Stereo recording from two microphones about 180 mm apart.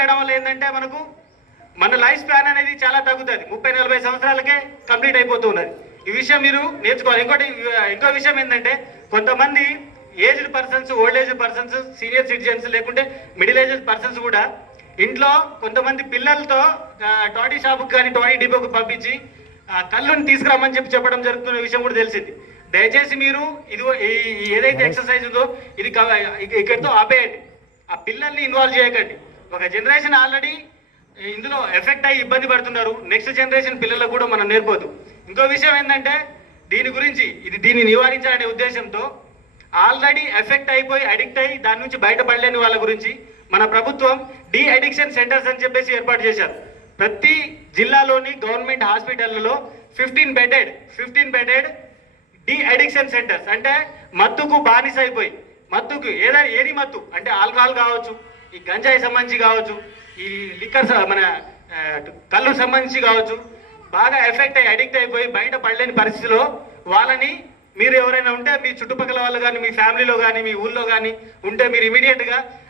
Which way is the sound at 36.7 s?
45° left (ahead or behind).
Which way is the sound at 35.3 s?
45° left (ahead or behind).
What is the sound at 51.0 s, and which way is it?
Speech, 45° left (ahead or behind).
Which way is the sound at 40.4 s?
45° left (ahead or behind).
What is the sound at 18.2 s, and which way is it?
A man's voice, 45° left (ahead or behind).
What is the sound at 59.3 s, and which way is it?
A man's voice, 45° left (ahead or behind).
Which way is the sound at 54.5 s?
45° left (ahead or behind).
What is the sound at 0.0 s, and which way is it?
A man's voice, 45° left (ahead or behind).